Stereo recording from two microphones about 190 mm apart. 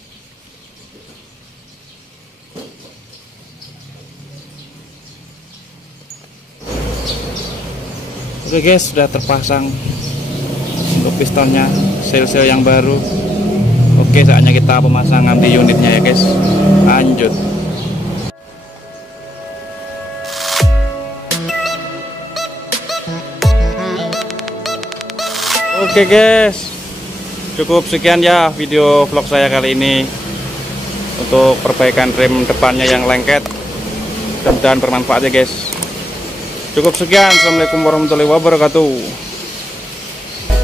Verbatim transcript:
Oke guys, sudah terpasang untuk pistonnya, sel-sel yang baru. Oke, saatnya kita pemasangan di unitnya ya guys. Lanjut. Oke guys, cukup sekian ya video vlog saya kali ini untuk perbaikan rem depannya yang lengket. Mudah-mudahan bermanfaat ya guys. Cukup sekian. Assalamualaikum warahmatullahi wabarakatuh.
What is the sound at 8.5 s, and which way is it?
Speech, 40° left (ahead or behind).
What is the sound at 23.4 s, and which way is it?
Music, centre (ahead or behind).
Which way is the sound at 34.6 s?
5° left (ahead or behind).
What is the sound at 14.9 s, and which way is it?
Speech, 35° left (ahead or behind).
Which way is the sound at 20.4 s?
Centre (ahead or behind).